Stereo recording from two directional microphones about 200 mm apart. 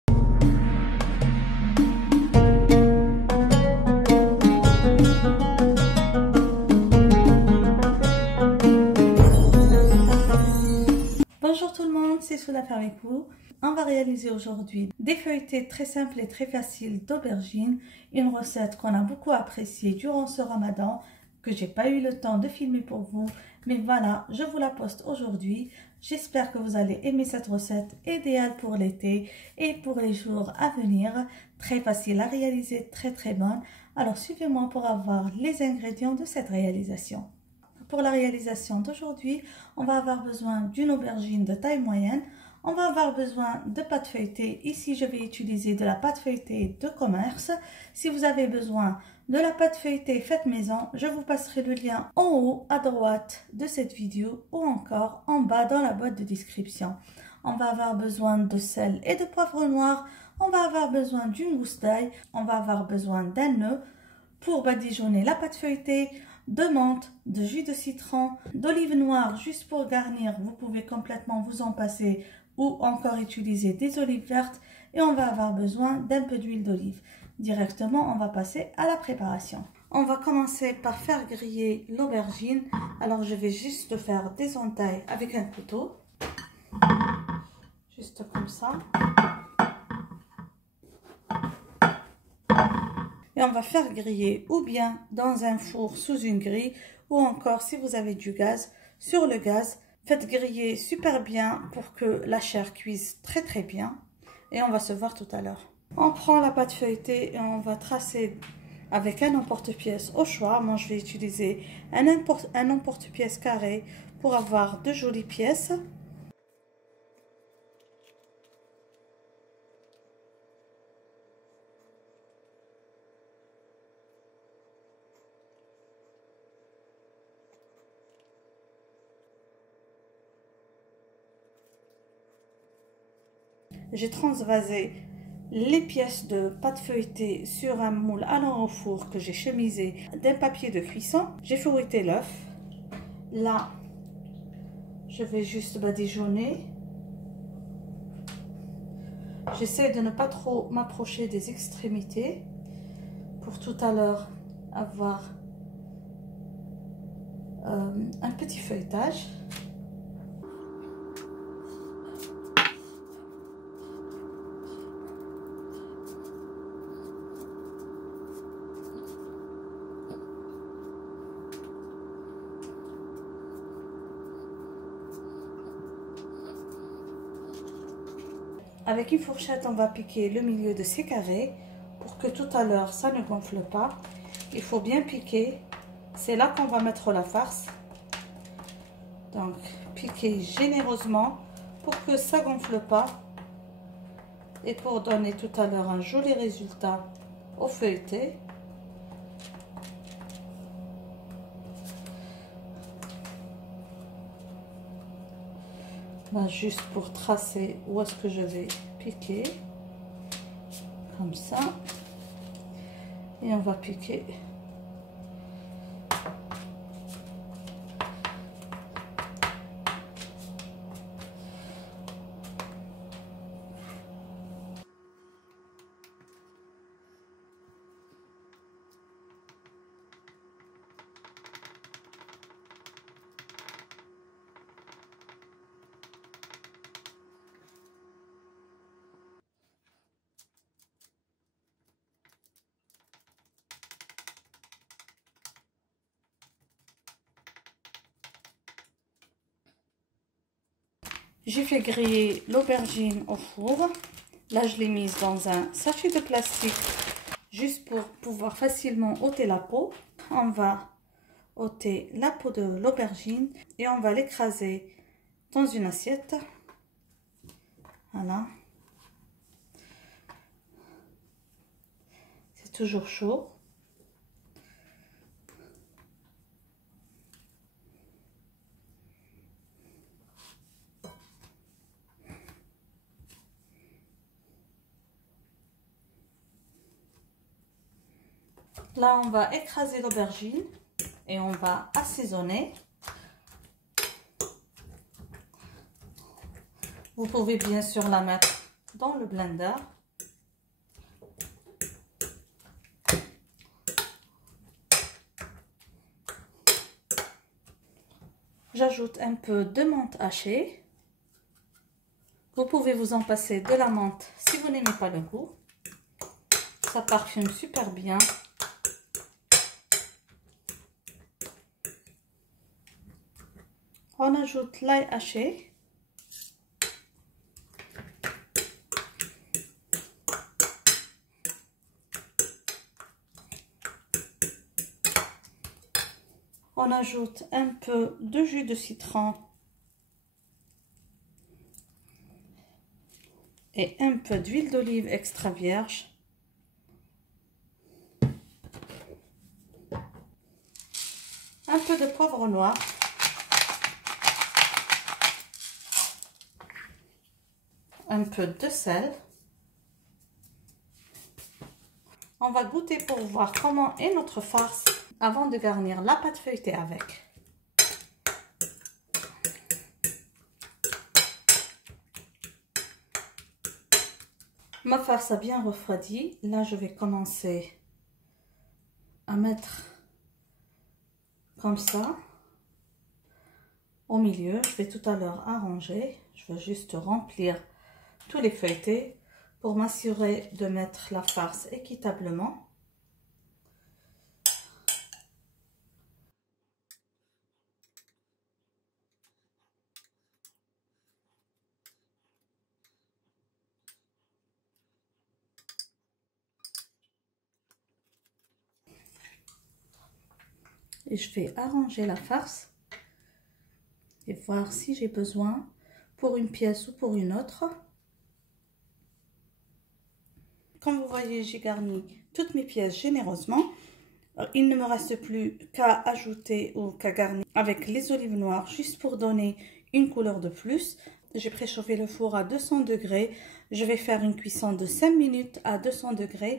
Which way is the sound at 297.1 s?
50° right (ahead or behind).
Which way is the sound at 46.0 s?
35° right (ahead or behind).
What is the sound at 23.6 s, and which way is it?
A woman's voice, 35° right (ahead or behind).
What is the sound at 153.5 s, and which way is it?
A woman's voice, 40° right (ahead or behind).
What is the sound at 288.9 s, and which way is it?
A woman's voice, 45° right (ahead or behind).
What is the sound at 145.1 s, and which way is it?
A woman's voice, 40° right (ahead or behind).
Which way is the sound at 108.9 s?
45° right (ahead or behind).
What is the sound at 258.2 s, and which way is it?
Speech, 50° right (ahead or behind).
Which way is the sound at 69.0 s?
40° right (ahead or behind).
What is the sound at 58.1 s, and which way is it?
Speech, 40° right (ahead or behind).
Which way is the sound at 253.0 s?
35° right (ahead or behind).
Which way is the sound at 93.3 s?
40° right (ahead or behind).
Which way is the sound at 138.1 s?
35° right (ahead or behind).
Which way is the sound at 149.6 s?
40° right (ahead or behind).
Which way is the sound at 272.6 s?
50° right (ahead or behind).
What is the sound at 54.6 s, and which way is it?
Speech, 40° right (ahead or behind).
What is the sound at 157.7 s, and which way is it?
A woman's voice, 35° right (ahead or behind).